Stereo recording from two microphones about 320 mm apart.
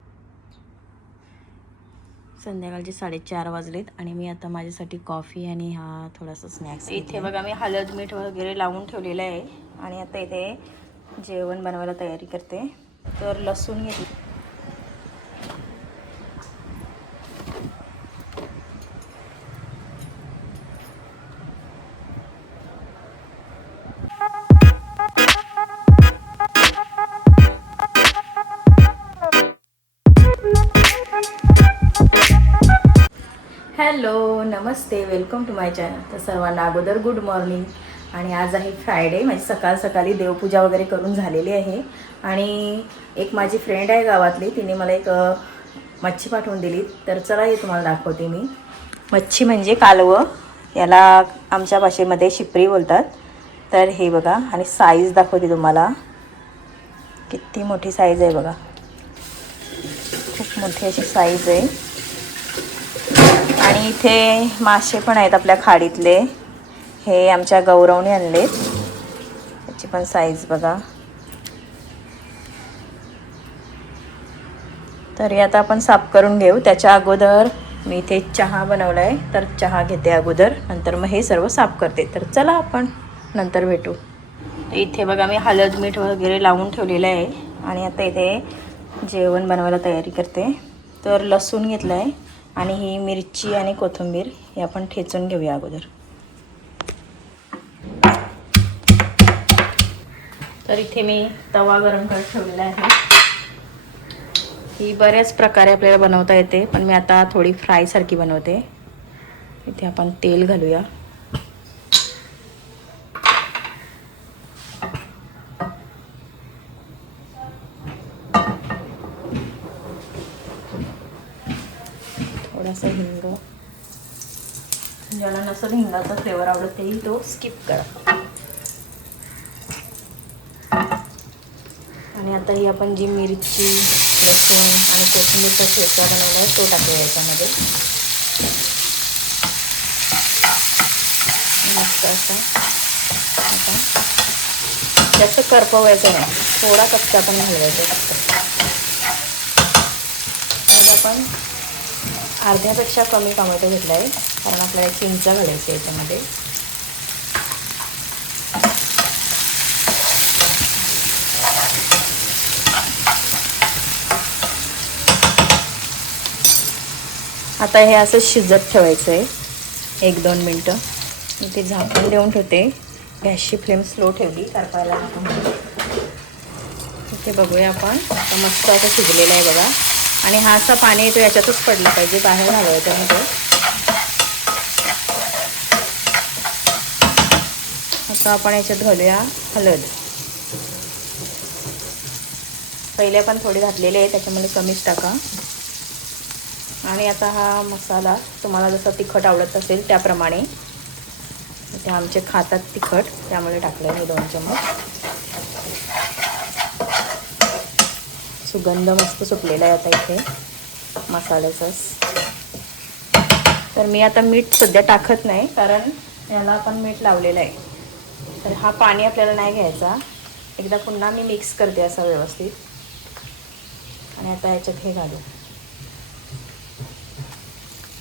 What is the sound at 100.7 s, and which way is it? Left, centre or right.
A woman's voice, right.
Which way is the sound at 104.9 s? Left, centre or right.
Right.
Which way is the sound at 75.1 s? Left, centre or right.
Centre.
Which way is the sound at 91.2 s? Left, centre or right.
Centre.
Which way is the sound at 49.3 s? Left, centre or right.
Centre.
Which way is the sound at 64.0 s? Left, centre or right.
Centre.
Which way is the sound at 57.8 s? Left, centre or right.
Centre.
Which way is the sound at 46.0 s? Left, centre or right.
Centre.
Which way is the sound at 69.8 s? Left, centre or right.
Centre.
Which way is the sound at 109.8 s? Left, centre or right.
Right.